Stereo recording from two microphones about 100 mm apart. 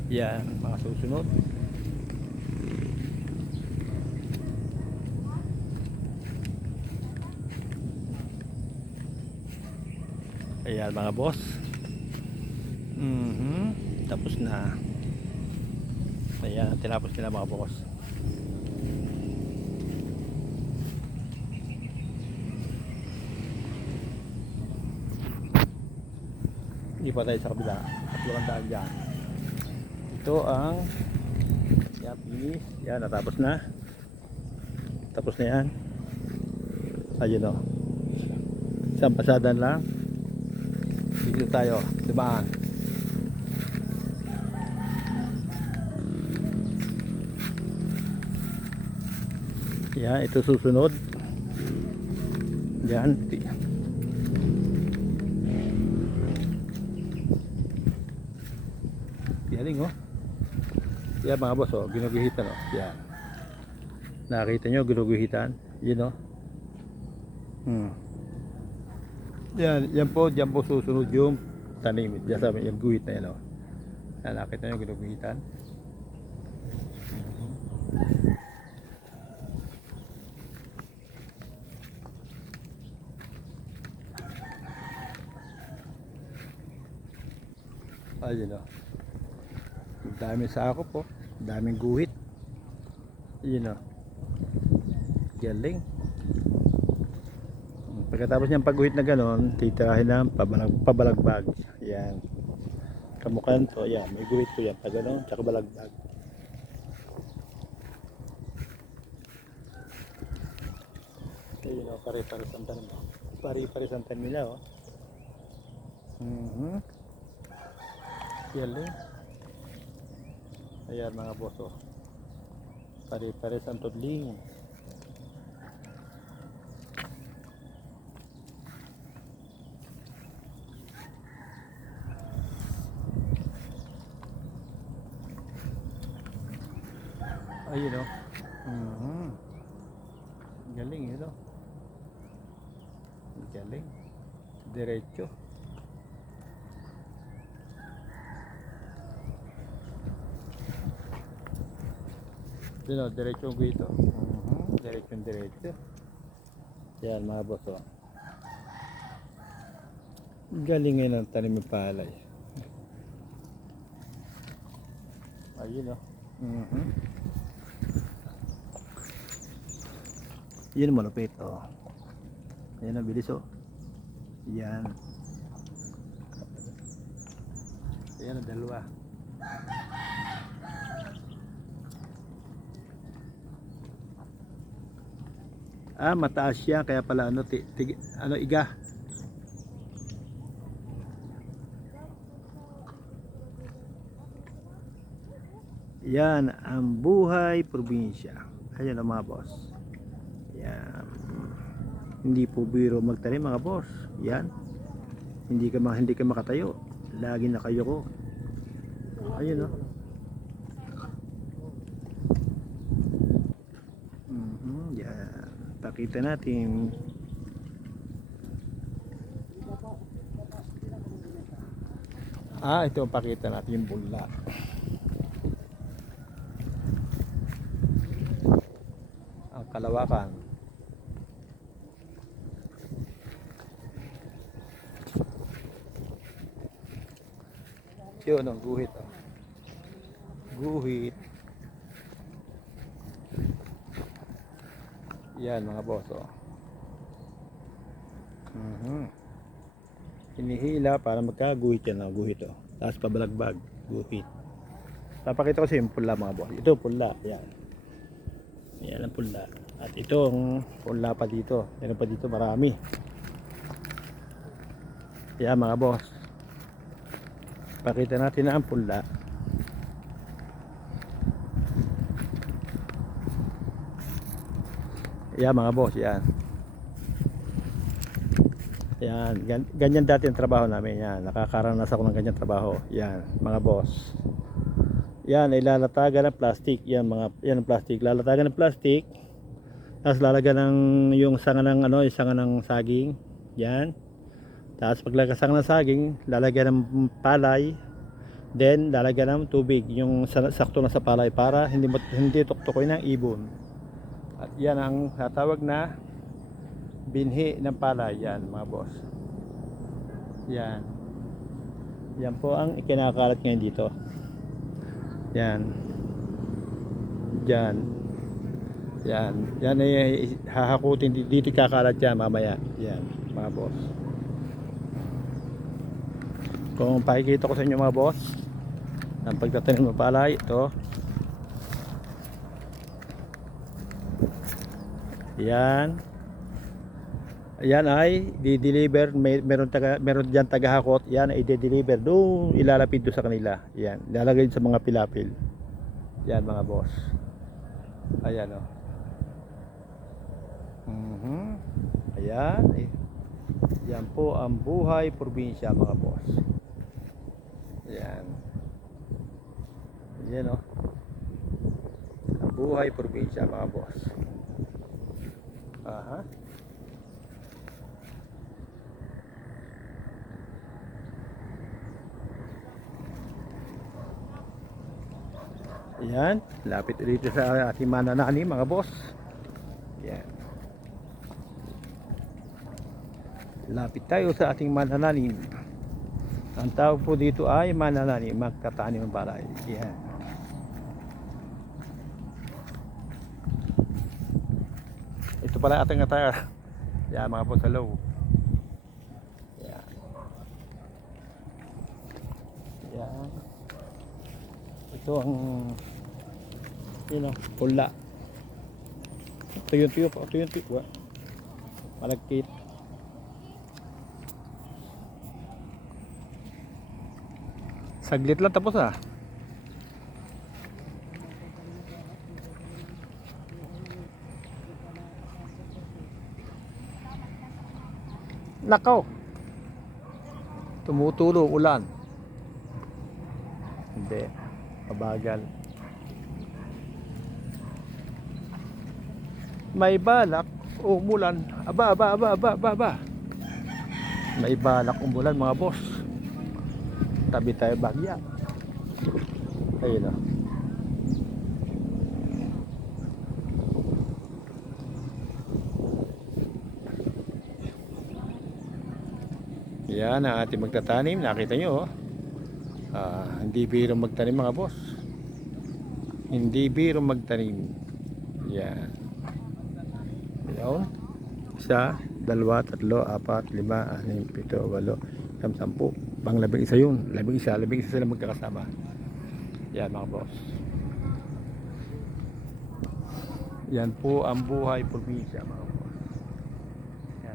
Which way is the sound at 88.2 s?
5° right (ahead or behind).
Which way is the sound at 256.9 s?
60° left (ahead or behind).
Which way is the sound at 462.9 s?
Centre (ahead or behind).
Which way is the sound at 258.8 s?
90° left.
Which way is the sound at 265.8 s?
20° left (ahead or behind).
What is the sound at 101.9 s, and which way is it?
Speech, 25° left (ahead or behind).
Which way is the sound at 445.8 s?
15° left (ahead or behind).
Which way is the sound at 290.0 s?
35° left (ahead or behind).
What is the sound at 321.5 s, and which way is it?
Speech, 70° left (ahead or behind).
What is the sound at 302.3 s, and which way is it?
Speech, 40° left (ahead or behind).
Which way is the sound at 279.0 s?
50° left (ahead or behind).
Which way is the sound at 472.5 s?
25° left (ahead or behind).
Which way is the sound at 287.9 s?
55° left (ahead or behind).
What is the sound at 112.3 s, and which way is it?
Speech, 30° left (ahead or behind).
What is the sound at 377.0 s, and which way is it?
Speech, 20° right (ahead or behind).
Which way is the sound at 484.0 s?
5° left (ahead or behind).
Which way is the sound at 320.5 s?
40° left (ahead or behind).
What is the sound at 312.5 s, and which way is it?
Speech, 50° left (ahead or behind).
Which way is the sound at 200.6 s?
10° left (ahead or behind).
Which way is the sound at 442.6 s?
5° left (ahead or behind).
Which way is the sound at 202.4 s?
15° left (ahead or behind).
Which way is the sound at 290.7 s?
60° left (ahead or behind).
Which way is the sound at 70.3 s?
20° left (ahead or behind).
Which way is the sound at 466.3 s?
Centre (ahead or behind).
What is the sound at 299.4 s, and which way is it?
Speech, 60° left (ahead or behind).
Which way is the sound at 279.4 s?
35° left (ahead or behind).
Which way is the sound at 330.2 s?
25° left (ahead or behind).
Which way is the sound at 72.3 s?
25° left (ahead or behind).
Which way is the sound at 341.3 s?
50° left (ahead or behind).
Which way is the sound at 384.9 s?
15° right (ahead or behind).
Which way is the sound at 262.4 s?
45° left (ahead or behind).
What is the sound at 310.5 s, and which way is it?
Speech, 10° right (ahead or behind).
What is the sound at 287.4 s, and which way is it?
Speech, 40° left (ahead or behind).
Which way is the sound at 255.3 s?
5° left (ahead or behind).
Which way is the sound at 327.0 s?
40° left (ahead or behind).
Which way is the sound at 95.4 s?
Centre (ahead or behind).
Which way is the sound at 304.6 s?
5° left (ahead or behind).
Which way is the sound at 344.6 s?
50° left (ahead or behind).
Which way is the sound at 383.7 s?
5° right (ahead or behind).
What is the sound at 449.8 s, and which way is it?
Speech, 40° left (ahead or behind).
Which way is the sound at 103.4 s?
55° left (ahead or behind).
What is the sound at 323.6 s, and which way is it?
Speech, centre (ahead or behind).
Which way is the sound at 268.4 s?
30° left (ahead or behind).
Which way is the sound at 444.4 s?
10° left (ahead or behind).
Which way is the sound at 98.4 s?
25° left (ahead or behind).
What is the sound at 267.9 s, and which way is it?
Speech, 15° left (ahead or behind).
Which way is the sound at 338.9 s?
35° left (ahead or behind).